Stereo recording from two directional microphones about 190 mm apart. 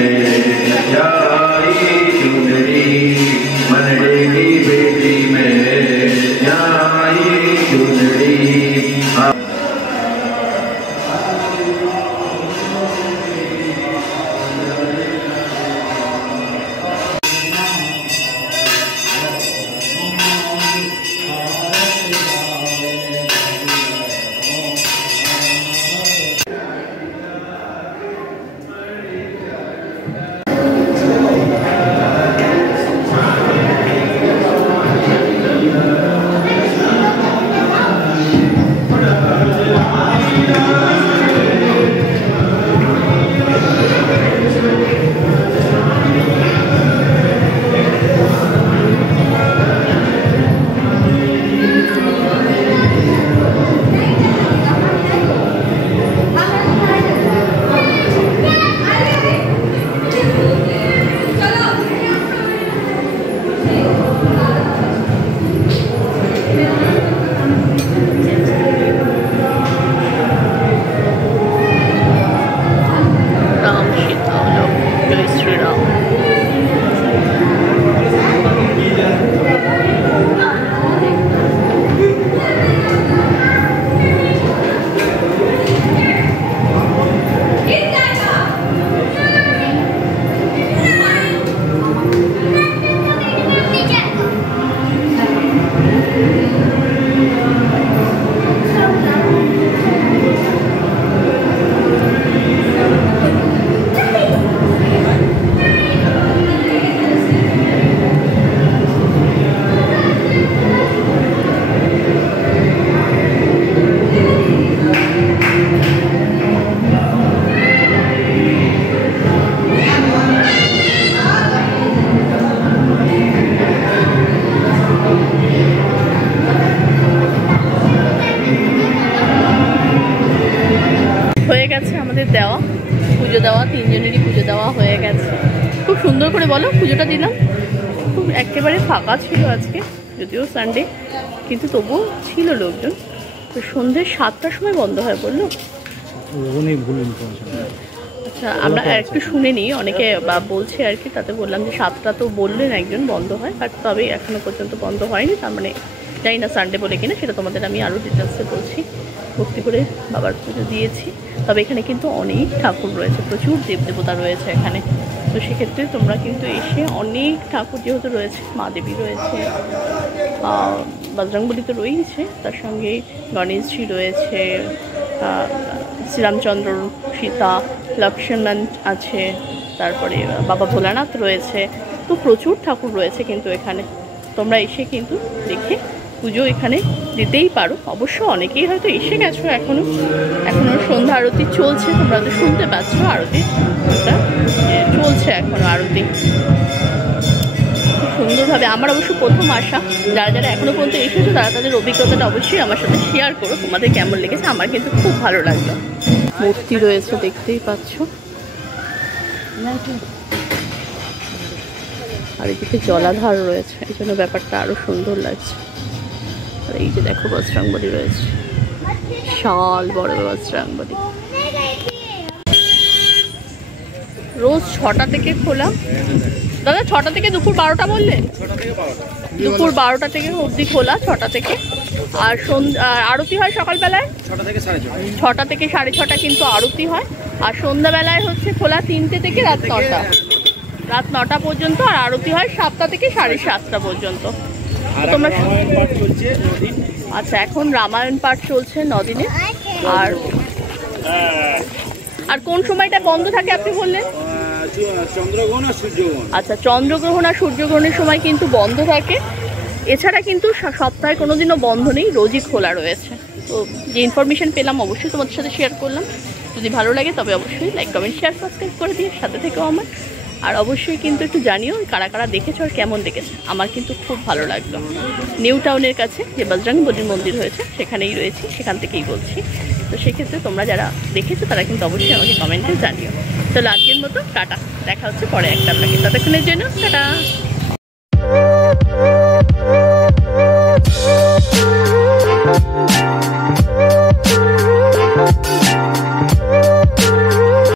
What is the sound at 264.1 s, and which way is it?
Speech, 5° right (ahead or behind).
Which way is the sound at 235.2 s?
10° right (ahead or behind).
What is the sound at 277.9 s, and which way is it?
Speech, 5° right (ahead or behind).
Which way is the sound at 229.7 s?
5° right (ahead or behind).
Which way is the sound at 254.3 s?
45° right (ahead or behind).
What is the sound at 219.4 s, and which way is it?
Speech, 20° right (ahead or behind).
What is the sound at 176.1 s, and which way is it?
A woman's voice, 10° right (ahead or behind).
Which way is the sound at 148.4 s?
5° right (ahead or behind).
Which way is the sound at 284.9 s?
5° right (ahead or behind).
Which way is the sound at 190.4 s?
10° right (ahead or behind).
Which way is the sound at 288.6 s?
Centre (ahead or behind).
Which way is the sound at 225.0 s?
Centre (ahead or behind).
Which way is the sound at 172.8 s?
5° right (ahead or behind).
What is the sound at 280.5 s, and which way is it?
Speech, 5° right (ahead or behind).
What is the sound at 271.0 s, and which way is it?
Speech, 5° right (ahead or behind).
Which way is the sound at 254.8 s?
65° right (ahead or behind).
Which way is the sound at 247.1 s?
10° right (ahead or behind).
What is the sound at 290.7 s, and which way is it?
Music, centre (ahead or behind).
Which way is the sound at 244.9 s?
40° right (ahead or behind).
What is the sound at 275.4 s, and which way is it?
Speech, 5° right (ahead or behind).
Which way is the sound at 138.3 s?
10° right (ahead or behind).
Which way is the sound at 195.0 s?
15° right (ahead or behind).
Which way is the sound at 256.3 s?
10° right (ahead or behind).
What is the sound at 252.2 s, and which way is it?
Speech, 5° right (ahead or behind).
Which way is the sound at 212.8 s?
15° right (ahead or behind).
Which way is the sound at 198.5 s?
10° right (ahead or behind).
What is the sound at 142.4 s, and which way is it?
Speech, 15° right (ahead or behind).